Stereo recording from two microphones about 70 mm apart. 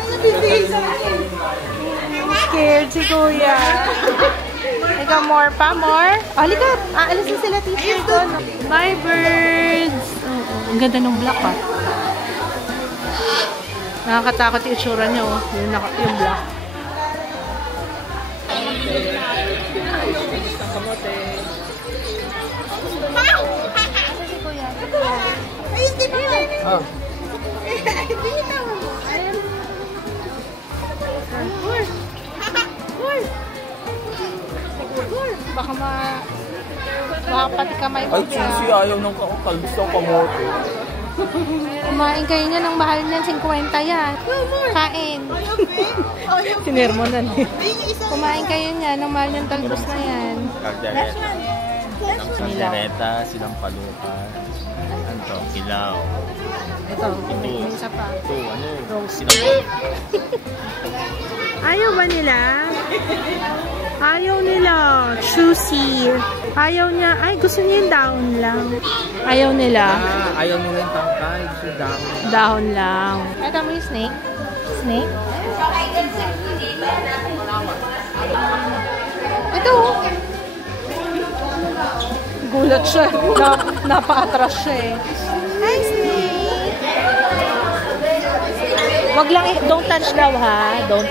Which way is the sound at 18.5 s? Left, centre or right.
Centre.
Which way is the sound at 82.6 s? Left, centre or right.
Centre.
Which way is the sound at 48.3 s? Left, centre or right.
Centre.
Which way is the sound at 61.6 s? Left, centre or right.
Left.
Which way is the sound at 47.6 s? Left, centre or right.
Left.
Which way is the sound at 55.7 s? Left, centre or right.
Left.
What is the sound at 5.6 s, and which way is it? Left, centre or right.
Speech, centre.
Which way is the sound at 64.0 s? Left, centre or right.
Left.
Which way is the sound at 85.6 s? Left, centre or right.
Centre.